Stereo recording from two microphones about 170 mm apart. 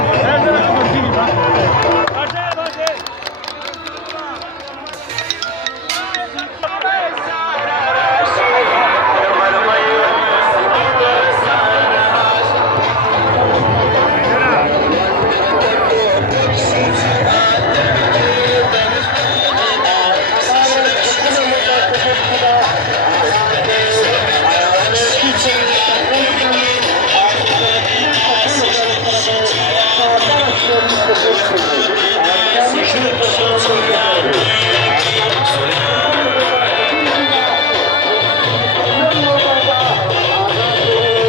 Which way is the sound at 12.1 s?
20° right (ahead or behind).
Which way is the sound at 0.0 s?
50° left (ahead or behind).